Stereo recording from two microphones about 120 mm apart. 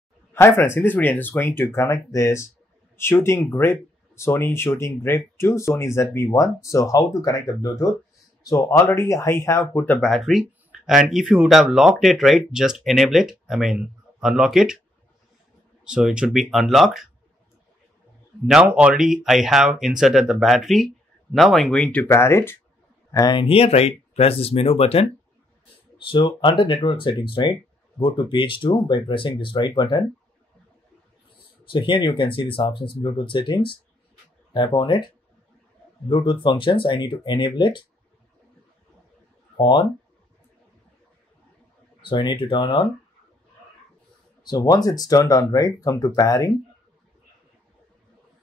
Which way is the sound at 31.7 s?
45° left (ahead or behind).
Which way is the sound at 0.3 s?
20° left (ahead or behind).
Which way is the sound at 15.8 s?
5° right (ahead or behind).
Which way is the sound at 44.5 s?
30° left (ahead or behind).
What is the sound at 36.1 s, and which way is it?
Speech, 40° left (ahead or behind).